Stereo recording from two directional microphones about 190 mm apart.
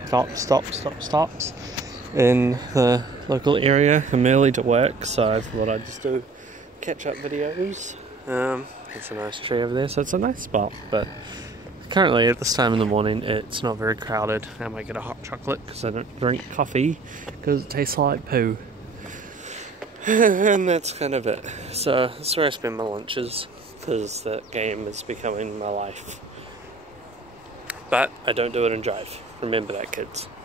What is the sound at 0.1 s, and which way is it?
Speech, 20° right (ahead or behind).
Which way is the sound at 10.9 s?
25° right (ahead or behind).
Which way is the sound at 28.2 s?
35° right (ahead or behind).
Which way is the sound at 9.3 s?
25° right (ahead or behind).